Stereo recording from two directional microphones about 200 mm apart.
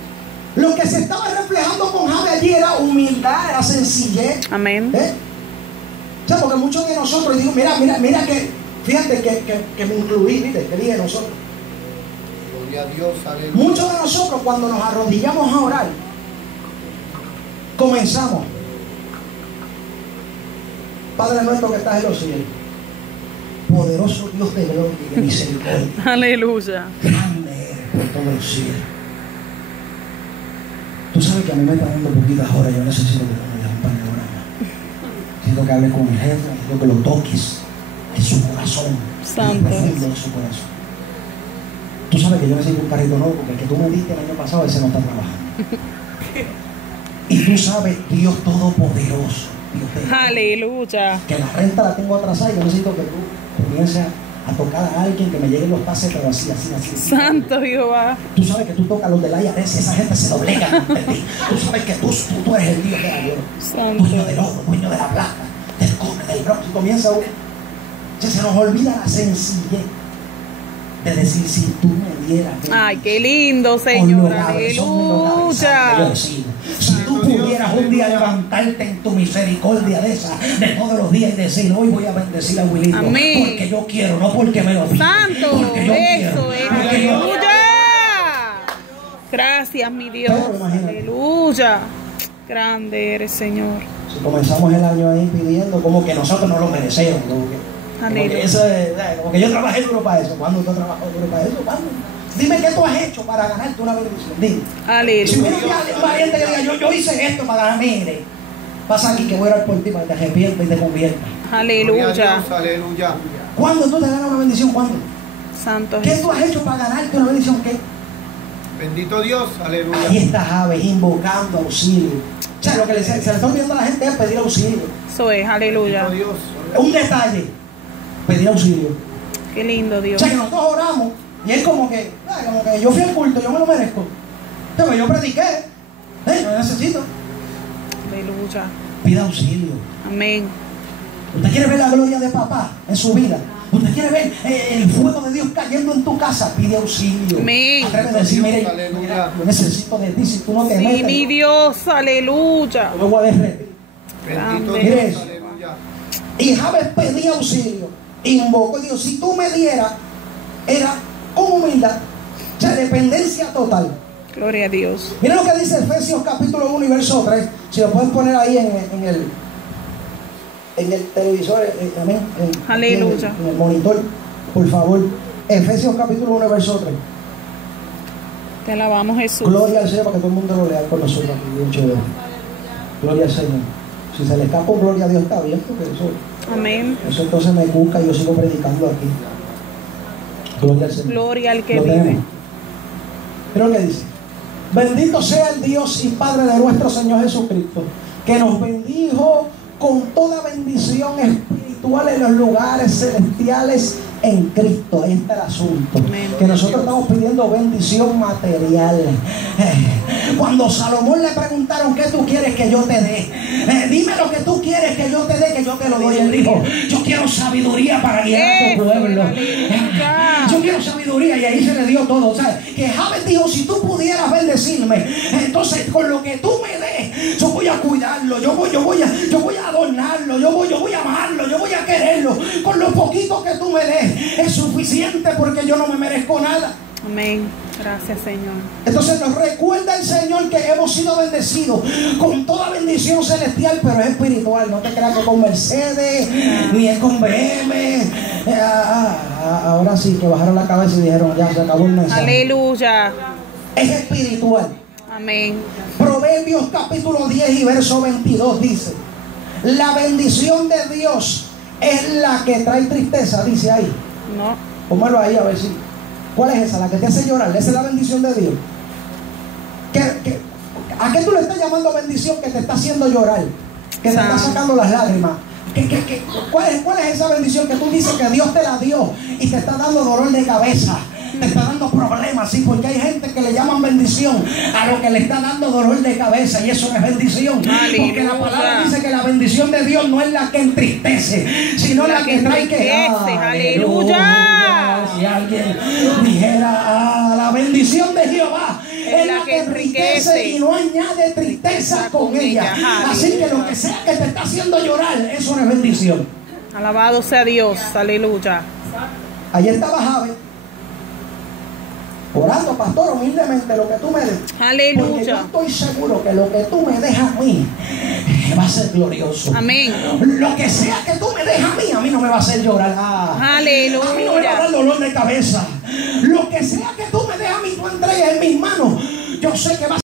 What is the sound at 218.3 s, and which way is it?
Speech, 50° left (ahead or behind).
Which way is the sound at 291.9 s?
50° left (ahead or behind).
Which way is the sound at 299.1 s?
50° left (ahead or behind).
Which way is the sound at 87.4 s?
55° left (ahead or behind).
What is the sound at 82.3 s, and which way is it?
Speech, 50° left (ahead or behind).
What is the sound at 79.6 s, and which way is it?
Speech, 40° left (ahead or behind).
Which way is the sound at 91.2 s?
55° left (ahead or behind).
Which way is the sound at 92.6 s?
45° left (ahead or behind).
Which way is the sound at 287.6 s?
50° left (ahead or behind).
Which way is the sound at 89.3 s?
45° left (ahead or behind).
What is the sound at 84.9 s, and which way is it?
Speech, 55° left (ahead or behind).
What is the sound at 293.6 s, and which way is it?
A capella, 50° left (ahead or behind).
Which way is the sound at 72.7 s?
50° left (ahead or behind).